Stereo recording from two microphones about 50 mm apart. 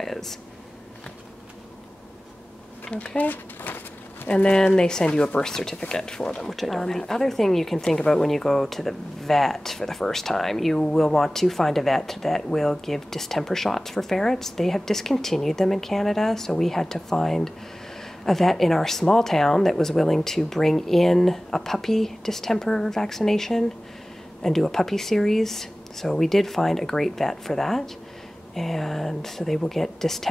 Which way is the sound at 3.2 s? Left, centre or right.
Left.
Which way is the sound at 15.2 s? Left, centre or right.
Centre.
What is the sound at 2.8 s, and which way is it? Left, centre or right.
Speech, left.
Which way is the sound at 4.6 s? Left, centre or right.
Centre.